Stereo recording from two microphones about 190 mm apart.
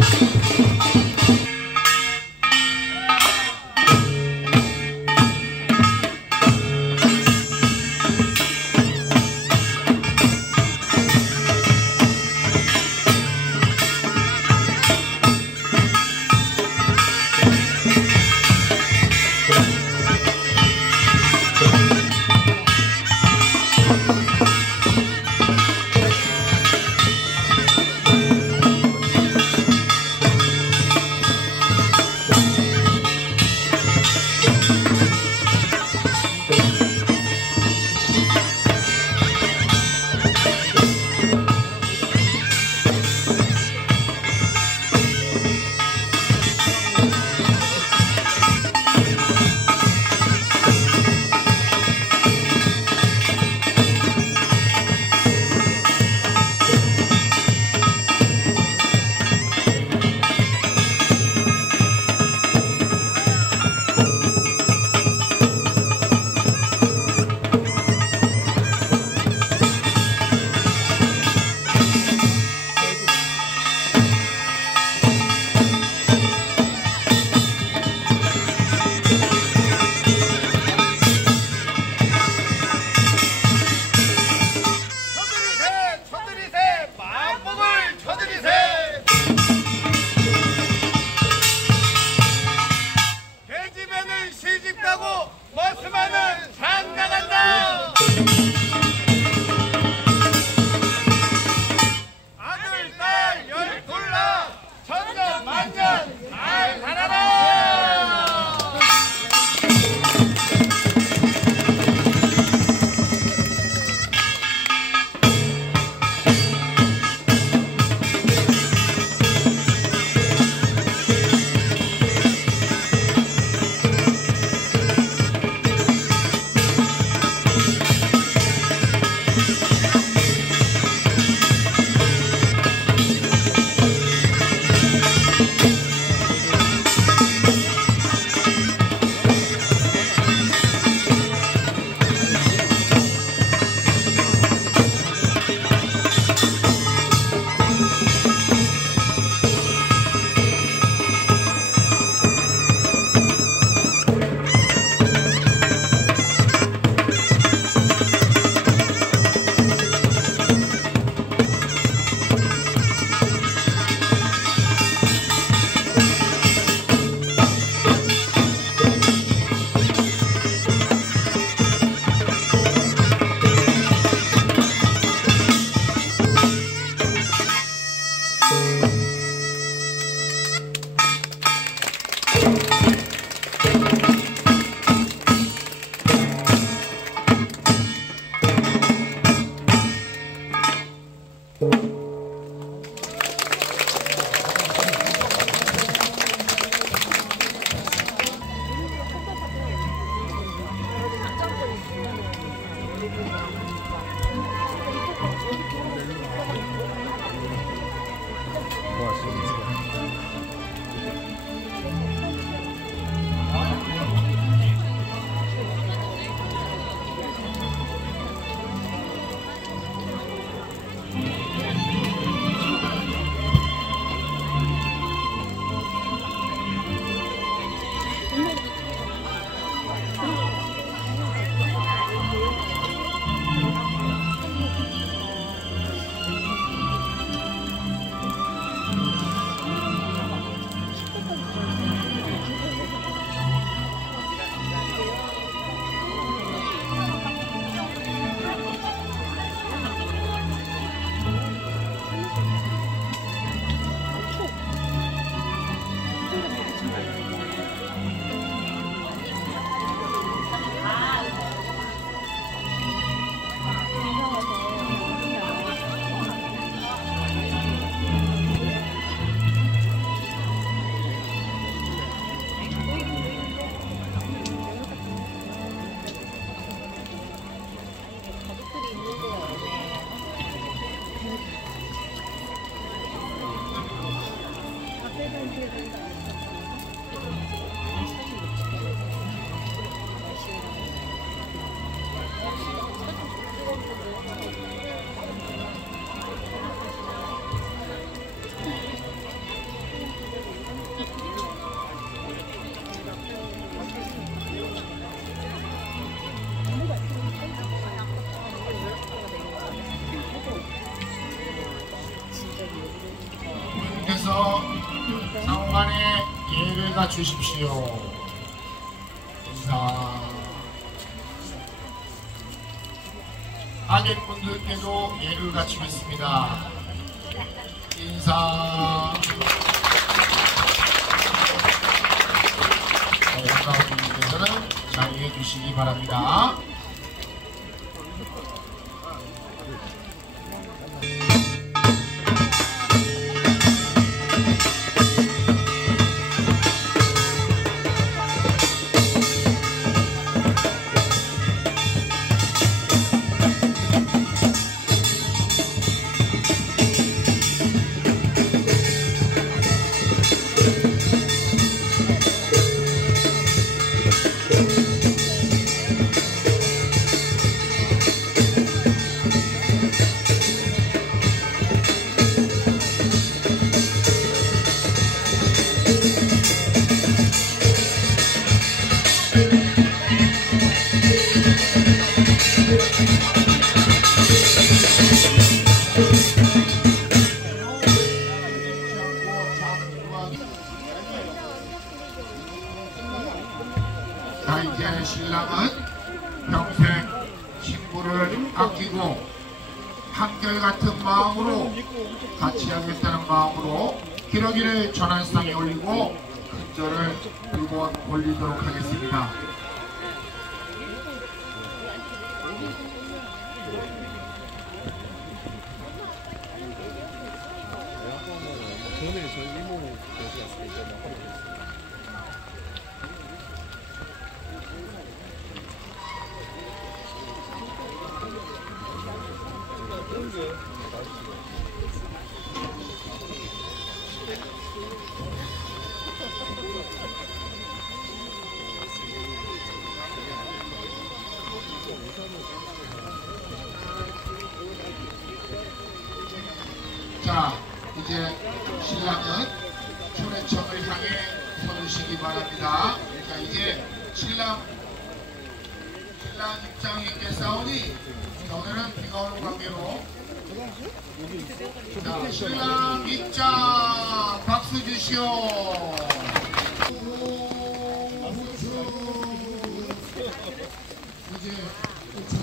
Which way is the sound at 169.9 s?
5° left (ahead or behind).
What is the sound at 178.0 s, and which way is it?
Music, 20° left (ahead or behind).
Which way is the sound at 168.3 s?
5° left (ahead or behind).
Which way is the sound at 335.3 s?
5° right (ahead or behind).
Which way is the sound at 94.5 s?
5° left (ahead or behind).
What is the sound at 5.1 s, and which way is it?
Music, 5° left (ahead or behind).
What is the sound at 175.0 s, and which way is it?
Bagpipes, centre (ahead or behind).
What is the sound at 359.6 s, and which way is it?
Music, 60° right (ahead or behind).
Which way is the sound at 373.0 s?
60° right (ahead or behind).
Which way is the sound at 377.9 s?
55° right (ahead or behind).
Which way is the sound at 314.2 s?
Centre (ahead or behind).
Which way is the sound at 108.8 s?
5° left (ahead or behind).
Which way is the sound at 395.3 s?
Centre (ahead or behind).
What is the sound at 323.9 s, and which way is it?
Music, 5° right (ahead or behind).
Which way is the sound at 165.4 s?
10° right (ahead or behind).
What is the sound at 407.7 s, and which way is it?
A man's voice, 5° right (ahead or behind).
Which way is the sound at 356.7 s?
45° right (ahead or behind).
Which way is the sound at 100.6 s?
5° left (ahead or behind).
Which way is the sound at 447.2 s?
5° right (ahead or behind).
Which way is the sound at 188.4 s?
Centre (ahead or behind).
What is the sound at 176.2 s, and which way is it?
Music, centre (ahead or behind).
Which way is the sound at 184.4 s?
10° left (ahead or behind).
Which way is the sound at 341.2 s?
Centre (ahead or behind).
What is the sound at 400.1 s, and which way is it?
Music, 5° right (ahead or behind).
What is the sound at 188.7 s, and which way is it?
Music, 15° left (ahead or behind).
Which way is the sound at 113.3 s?
15° left (ahead or behind).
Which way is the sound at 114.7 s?
5° right (ahead or behind).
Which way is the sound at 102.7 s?
5° left (ahead or behind).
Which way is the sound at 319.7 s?
Centre (ahead or behind).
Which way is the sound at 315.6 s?
Centre (ahead or behind).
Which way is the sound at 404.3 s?
5° right (ahead or behind).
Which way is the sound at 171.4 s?
5° left (ahead or behind).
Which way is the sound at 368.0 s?
60° right (ahead or behind).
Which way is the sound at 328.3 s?
5° right (ahead or behind).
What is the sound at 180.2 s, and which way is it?
Music, 15° left (ahead or behind).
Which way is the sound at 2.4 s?
5° left (ahead or behind).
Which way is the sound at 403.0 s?
5° right (ahead or behind).